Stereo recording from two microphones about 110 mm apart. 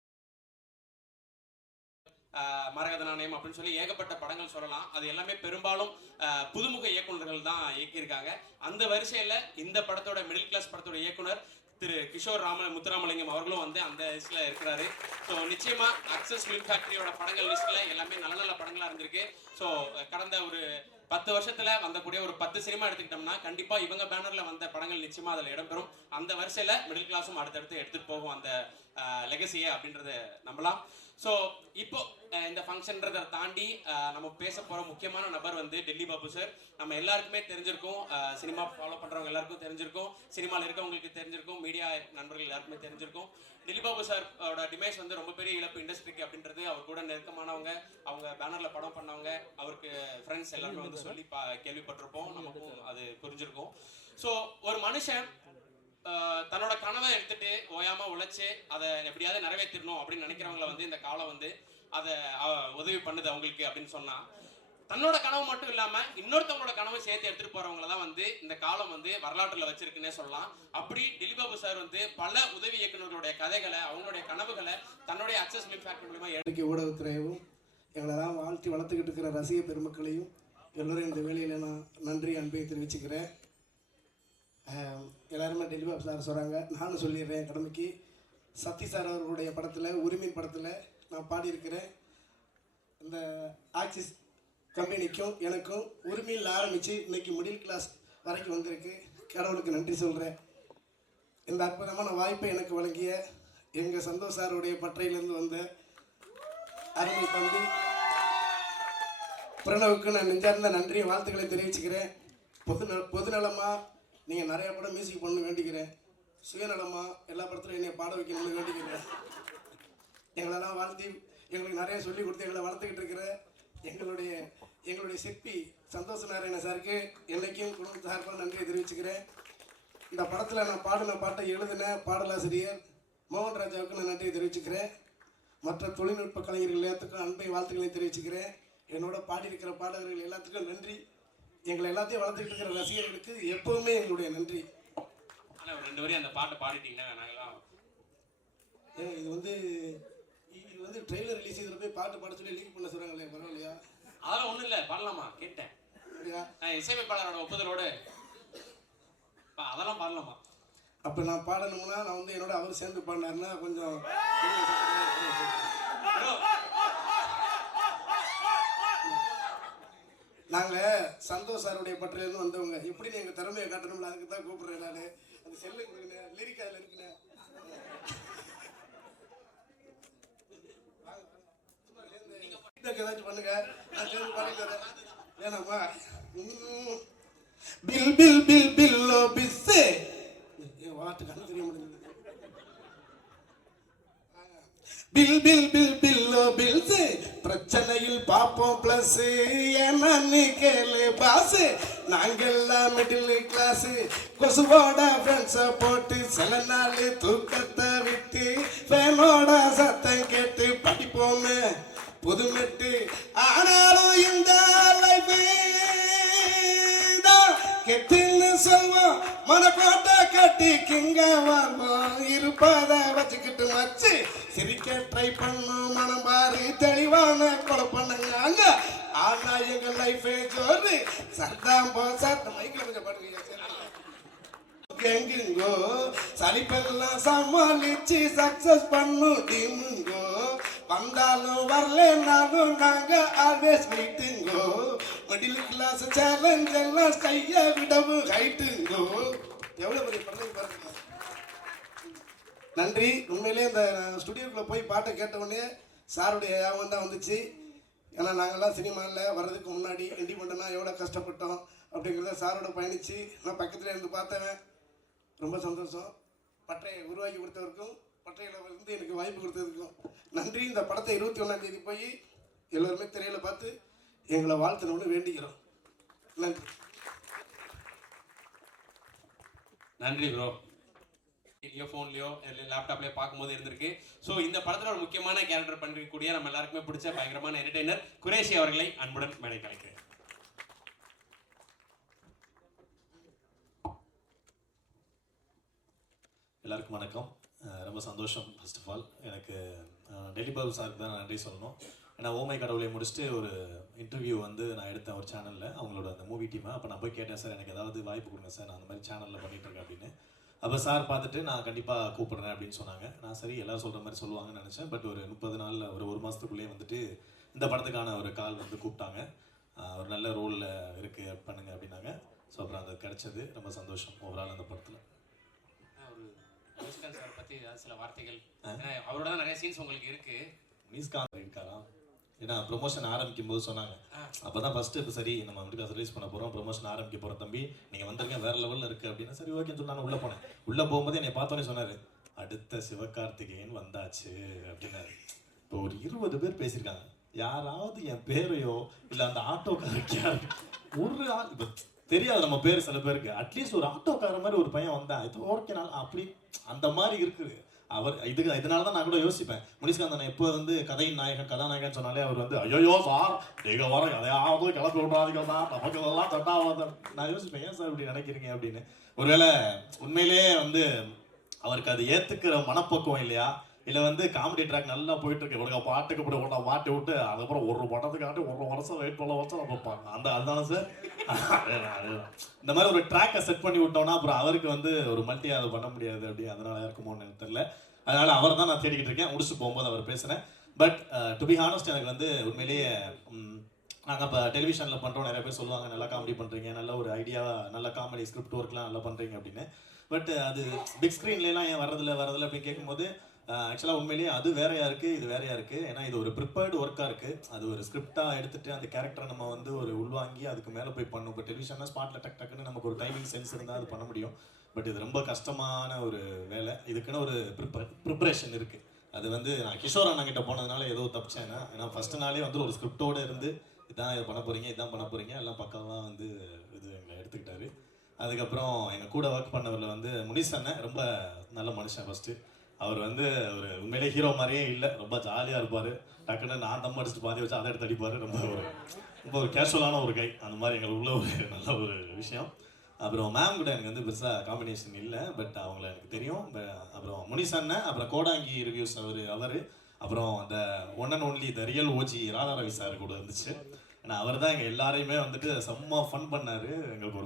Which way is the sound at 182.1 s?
20° left (ahead or behind).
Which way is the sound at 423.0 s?
30° left (ahead or behind).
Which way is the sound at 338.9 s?
25° left (ahead or behind).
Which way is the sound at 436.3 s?
25° left (ahead or behind).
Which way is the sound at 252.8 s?
30° left (ahead or behind).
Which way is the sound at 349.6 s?
25° left (ahead or behind).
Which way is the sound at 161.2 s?
25° left (ahead or behind).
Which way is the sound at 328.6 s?
30° left (ahead or behind).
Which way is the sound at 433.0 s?
30° left (ahead or behind).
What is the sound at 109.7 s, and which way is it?
A man's voice, 25° left (ahead or behind).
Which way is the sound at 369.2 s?
30° left (ahead or behind).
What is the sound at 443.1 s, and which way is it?
Speech, 30° left (ahead or behind).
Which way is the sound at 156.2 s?
25° left (ahead or behind).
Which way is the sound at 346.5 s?
30° left (ahead or behind).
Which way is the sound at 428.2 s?
30° left (ahead or behind).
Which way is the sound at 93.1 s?
30° left (ahead or behind).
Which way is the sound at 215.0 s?
30° left (ahead or behind).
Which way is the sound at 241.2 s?
30° left (ahead or behind).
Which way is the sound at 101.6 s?
30° left (ahead or behind).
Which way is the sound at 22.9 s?
30° left (ahead or behind).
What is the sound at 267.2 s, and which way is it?
A man's voice, 30° left (ahead or behind).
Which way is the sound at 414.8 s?
30° left (ahead or behind).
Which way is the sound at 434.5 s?
30° left (ahead or behind).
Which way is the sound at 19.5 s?
25° left (ahead or behind).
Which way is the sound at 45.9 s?
30° left (ahead or behind).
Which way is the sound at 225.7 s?
25° left (ahead or behind).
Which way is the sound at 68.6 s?
25° left (ahead or behind).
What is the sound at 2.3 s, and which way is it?
Speech, 25° left (ahead or behind).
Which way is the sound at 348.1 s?
30° left (ahead or behind).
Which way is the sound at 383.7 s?
25° left (ahead or behind).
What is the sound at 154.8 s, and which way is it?
A man's voice, 25° left (ahead or behind).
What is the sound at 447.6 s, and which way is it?
A man's voice, 30° left (ahead or behind).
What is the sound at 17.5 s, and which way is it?
Speech, 30° left (ahead or behind).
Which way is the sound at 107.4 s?
30° left (ahead or behind).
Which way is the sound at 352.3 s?
30° left (ahead or behind).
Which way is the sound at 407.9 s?
30° left (ahead or behind).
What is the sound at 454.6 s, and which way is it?
A man's voice, 30° left (ahead or behind).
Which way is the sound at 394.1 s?
30° left (ahead or behind).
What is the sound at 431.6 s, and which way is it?
A man's voice, 30° left (ahead or behind).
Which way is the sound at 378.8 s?
30° left (ahead or behind).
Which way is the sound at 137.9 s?
25° left (ahead or behind).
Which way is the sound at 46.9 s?
30° left (ahead or behind).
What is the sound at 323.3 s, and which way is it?
Speech, 30° left (ahead or behind).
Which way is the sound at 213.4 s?
25° left (ahead or behind).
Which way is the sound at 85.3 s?
30° left (ahead or behind).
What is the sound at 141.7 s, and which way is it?
A man's voice, 25° left (ahead or behind).